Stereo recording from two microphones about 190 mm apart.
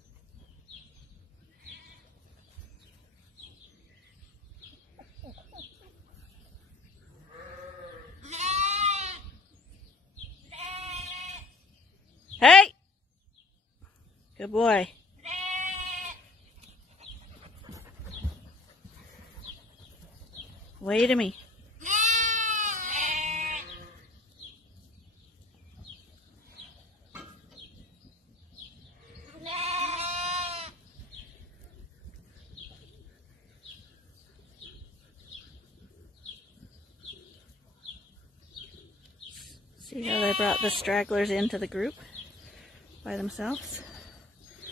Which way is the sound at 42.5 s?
Centre (ahead or behind).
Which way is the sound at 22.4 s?
45° right (ahead or behind).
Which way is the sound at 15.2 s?
35° right (ahead or behind).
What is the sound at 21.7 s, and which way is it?
Sheep, 40° right (ahead or behind).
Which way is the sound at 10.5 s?
35° right (ahead or behind).